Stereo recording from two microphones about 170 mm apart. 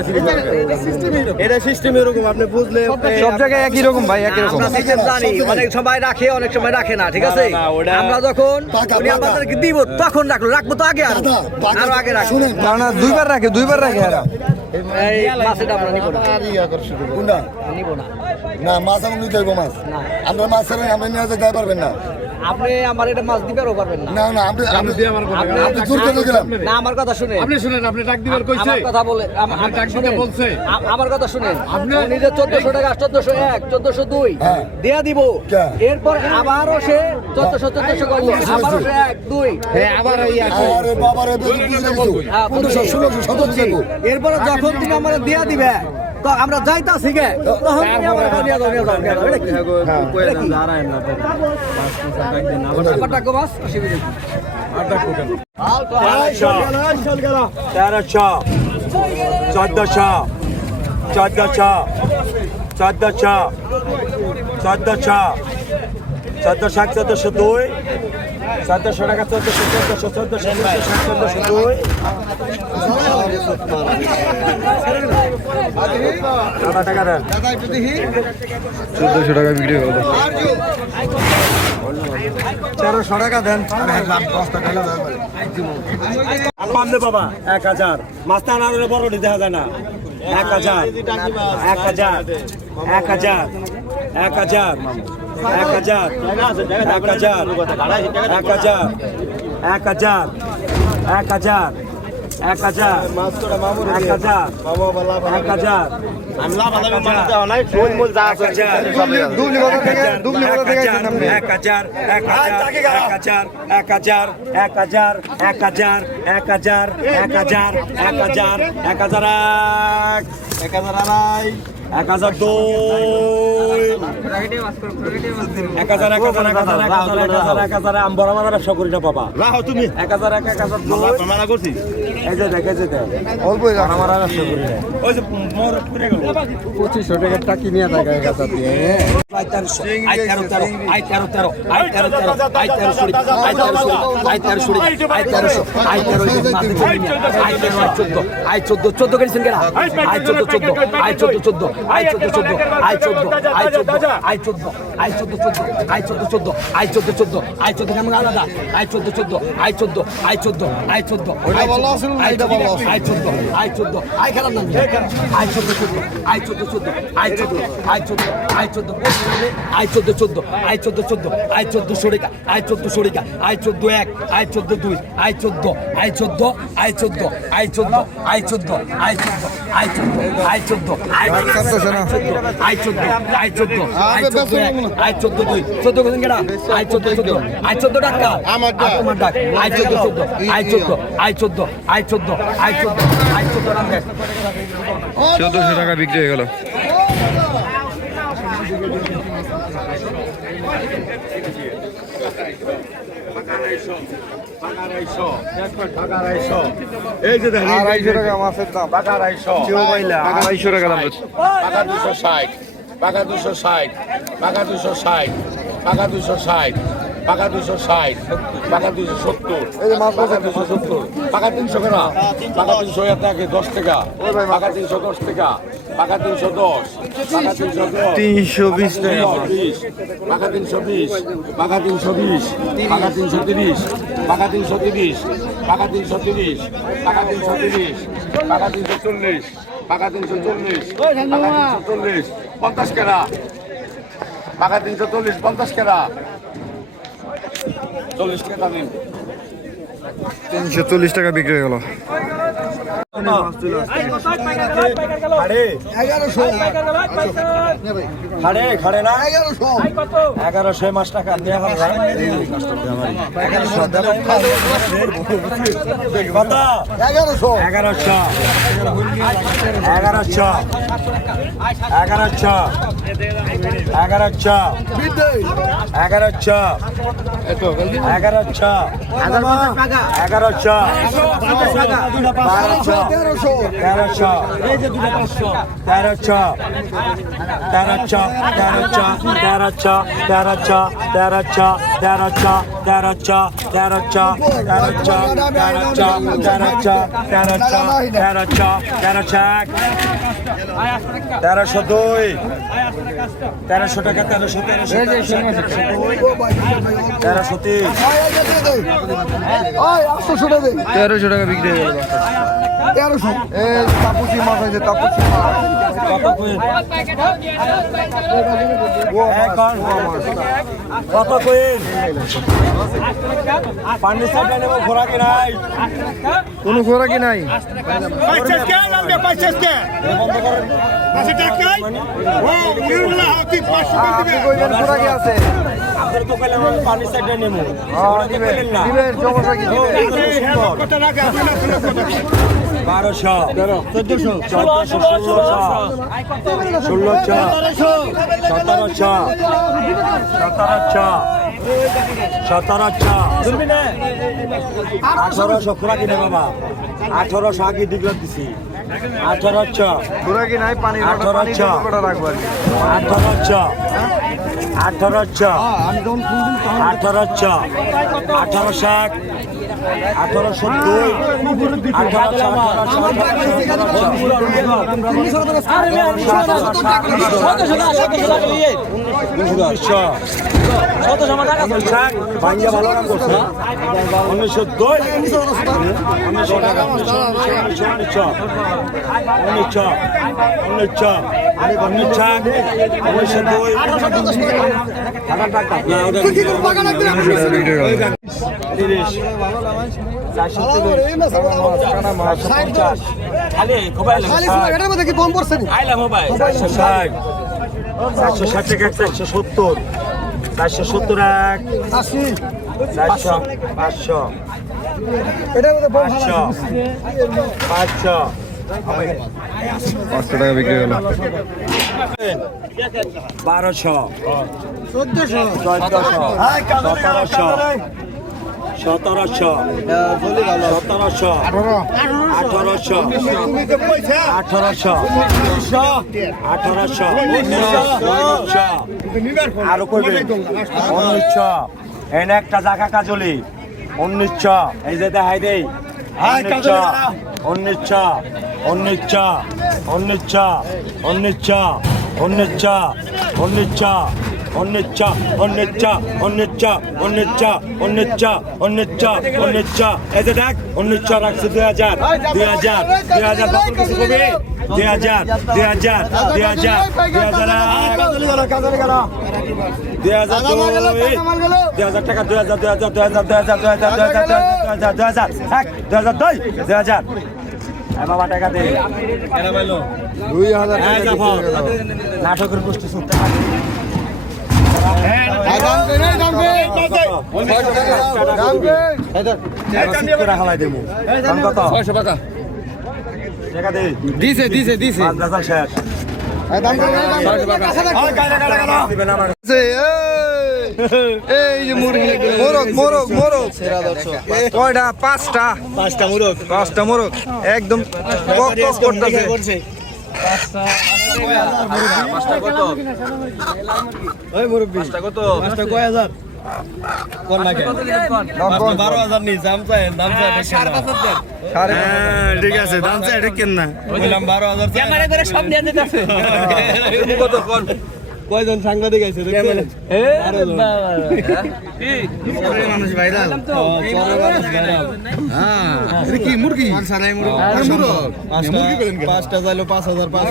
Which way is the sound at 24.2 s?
25° left (ahead or behind).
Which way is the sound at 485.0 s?
55° right (ahead or behind).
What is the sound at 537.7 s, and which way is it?
A man's voice, 70° right (ahead or behind).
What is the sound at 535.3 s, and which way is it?
A man's voice, 90° right.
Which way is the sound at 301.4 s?
15° right (ahead or behind).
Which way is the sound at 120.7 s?
20° left (ahead or behind).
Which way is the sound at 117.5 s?
55° right (ahead or behind).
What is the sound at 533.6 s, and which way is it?
Speech, 90° right.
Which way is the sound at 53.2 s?
30° right (ahead or behind).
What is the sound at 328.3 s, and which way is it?
Speech, 40° right (ahead or behind).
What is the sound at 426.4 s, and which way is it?
Speech, 15° right (ahead or behind).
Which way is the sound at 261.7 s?
75° right (ahead or behind).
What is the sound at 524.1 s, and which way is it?
A man's voice, 90° right.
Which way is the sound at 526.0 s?
90° right.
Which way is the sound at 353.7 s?
25° left (ahead or behind).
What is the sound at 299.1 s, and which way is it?
Speech, 85° right.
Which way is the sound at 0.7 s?
40° left (ahead or behind).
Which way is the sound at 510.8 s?
20° right (ahead or behind).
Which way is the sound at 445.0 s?
5° right (ahead or behind).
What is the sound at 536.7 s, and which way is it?
Speech, 90° left.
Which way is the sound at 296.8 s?
25° right (ahead or behind).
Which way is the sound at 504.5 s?
Centre (ahead or behind).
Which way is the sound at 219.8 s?
20° left (ahead or behind).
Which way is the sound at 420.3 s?
20° right (ahead or behind).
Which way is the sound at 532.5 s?
85° left.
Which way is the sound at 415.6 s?
40° left (ahead or behind).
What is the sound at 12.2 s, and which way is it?
A man's voice, 45° left (ahead or behind).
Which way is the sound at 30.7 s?
15° right (ahead or behind).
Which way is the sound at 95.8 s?
45° right (ahead or behind).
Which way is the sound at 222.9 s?
40° right (ahead or behind).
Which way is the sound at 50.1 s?
90° left.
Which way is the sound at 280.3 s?
10° right (ahead or behind).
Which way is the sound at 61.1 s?
10° right (ahead or behind).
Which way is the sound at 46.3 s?
20° right (ahead or behind).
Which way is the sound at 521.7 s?
90° left.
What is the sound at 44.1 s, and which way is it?
A man's voice, 30° right (ahead or behind).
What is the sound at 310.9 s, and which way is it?
A man's voice, 5° left (ahead or behind).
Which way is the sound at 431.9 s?
50° left (ahead or behind).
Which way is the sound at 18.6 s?
40° left (ahead or behind).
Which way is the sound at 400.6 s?
45° left (ahead or behind).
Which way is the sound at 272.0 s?
20° right (ahead or behind).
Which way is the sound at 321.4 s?
35° right (ahead or behind).